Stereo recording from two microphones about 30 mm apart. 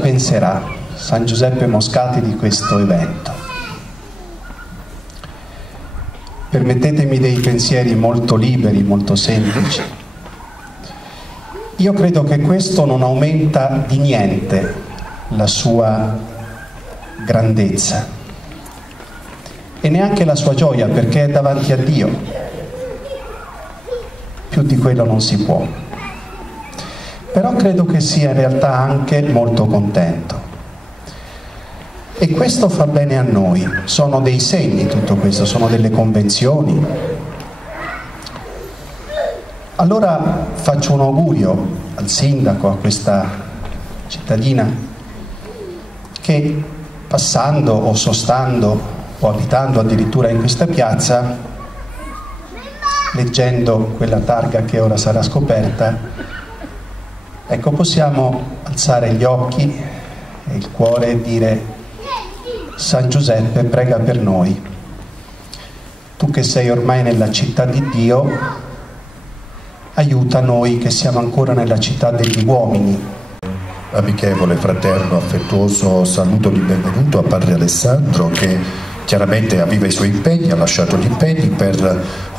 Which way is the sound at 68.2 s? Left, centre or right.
Centre.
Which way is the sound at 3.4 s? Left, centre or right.
Centre.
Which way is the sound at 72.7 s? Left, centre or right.
Centre.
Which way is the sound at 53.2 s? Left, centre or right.
Centre.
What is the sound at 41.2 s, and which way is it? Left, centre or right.
A man's voice, centre.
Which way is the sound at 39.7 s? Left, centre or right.
Centre.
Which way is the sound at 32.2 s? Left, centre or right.
Centre.